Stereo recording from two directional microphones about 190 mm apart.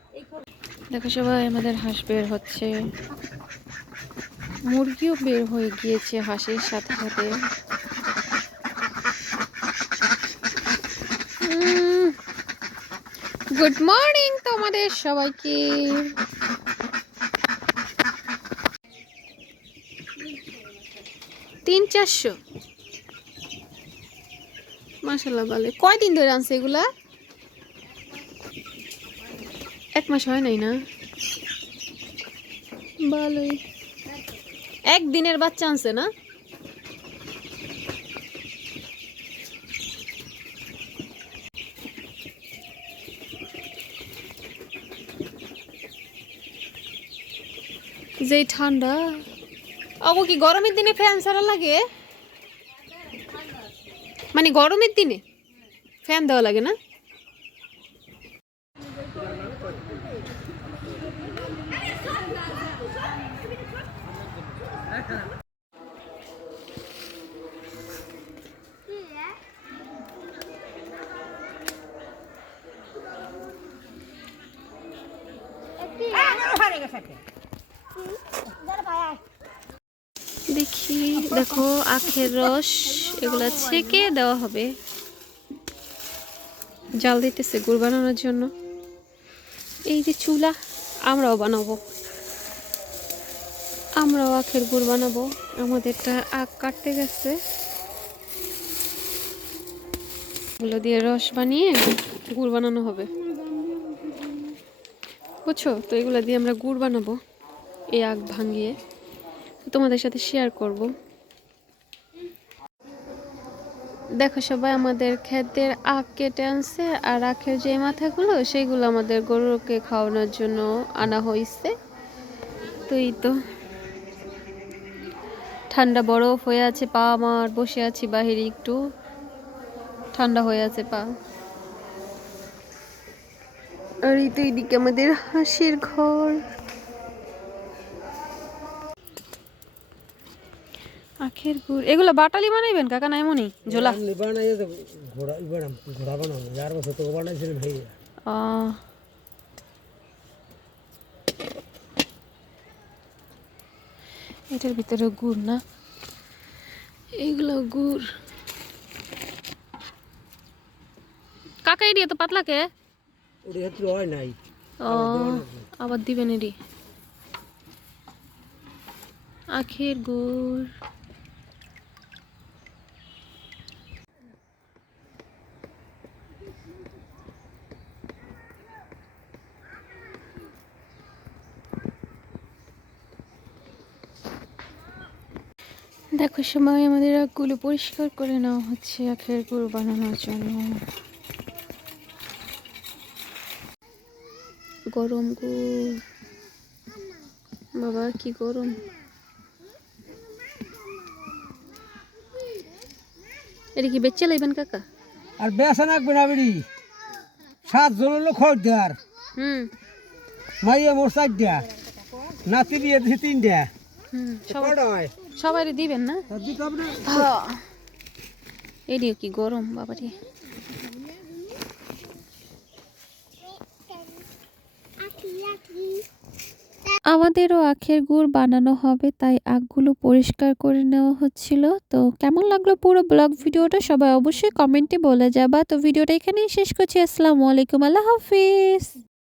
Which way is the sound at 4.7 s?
5° right (ahead or behind).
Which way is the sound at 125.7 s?
5° left (ahead or behind).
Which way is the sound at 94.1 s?
5° left (ahead or behind).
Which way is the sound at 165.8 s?
5° left (ahead or behind).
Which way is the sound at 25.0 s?
10° left (ahead or behind).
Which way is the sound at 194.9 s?
Centre (ahead or behind).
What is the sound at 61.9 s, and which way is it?
Chatter, 10° right (ahead or behind).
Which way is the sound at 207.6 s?
30° right (ahead or behind).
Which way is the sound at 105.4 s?
Centre (ahead or behind).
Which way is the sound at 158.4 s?
45° right (ahead or behind).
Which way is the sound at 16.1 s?
30° left (ahead or behind).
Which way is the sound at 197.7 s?
5° right (ahead or behind).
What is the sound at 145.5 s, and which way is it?
Speech, 45° right (ahead or behind).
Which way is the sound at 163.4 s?
25° left (ahead or behind).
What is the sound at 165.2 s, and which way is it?
Speech, 25° left (ahead or behind).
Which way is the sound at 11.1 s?
25° left (ahead or behind).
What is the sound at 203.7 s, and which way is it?
Speech, 10° right (ahead or behind).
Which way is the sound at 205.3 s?
25° right (ahead or behind).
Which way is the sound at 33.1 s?
20° left (ahead or behind).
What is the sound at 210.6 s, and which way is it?
A man's voice, 30° right (ahead or behind).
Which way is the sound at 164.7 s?
5° left (ahead or behind).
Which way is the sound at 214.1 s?
Centre (ahead or behind).